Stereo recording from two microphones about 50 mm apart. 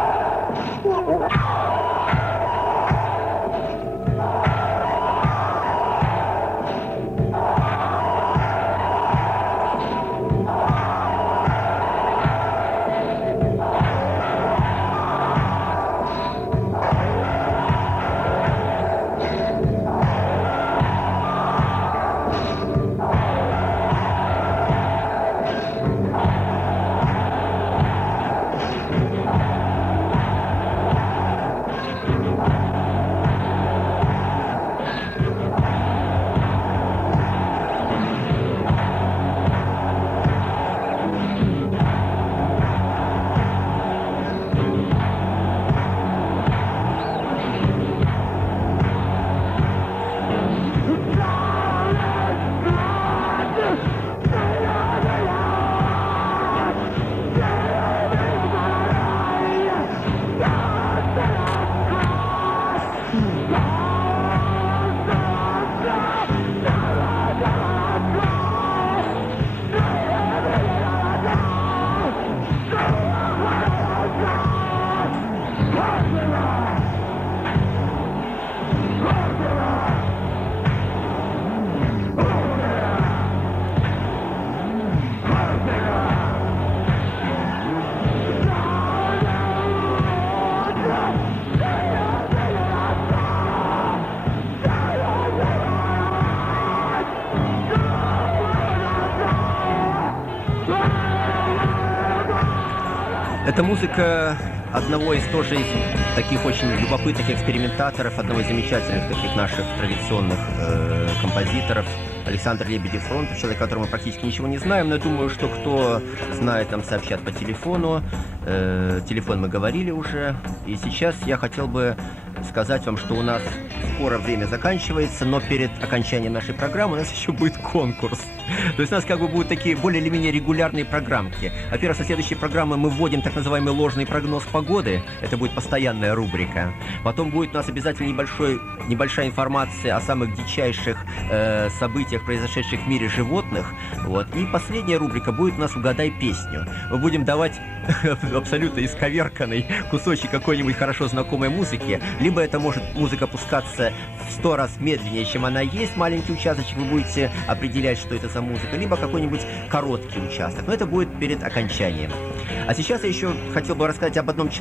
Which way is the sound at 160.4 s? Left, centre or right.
Left.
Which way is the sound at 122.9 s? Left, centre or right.
Left.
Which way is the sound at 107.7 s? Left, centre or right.
Left.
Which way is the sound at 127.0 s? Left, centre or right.
Left.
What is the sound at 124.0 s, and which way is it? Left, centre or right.
Speech, left.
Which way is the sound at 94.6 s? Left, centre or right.
Left.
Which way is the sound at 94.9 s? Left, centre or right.
Left.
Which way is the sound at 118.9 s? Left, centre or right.
Left.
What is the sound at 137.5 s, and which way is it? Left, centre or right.
Speech, left.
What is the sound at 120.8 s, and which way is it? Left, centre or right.
Speech, left.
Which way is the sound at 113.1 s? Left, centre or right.
Left.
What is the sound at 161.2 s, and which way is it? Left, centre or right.
Speech, left.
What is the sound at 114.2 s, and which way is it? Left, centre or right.
Speech, left.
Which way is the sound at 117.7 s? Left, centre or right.
Left.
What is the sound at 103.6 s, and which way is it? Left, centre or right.
Speech, left.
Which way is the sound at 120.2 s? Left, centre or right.
Left.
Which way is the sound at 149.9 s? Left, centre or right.
Left.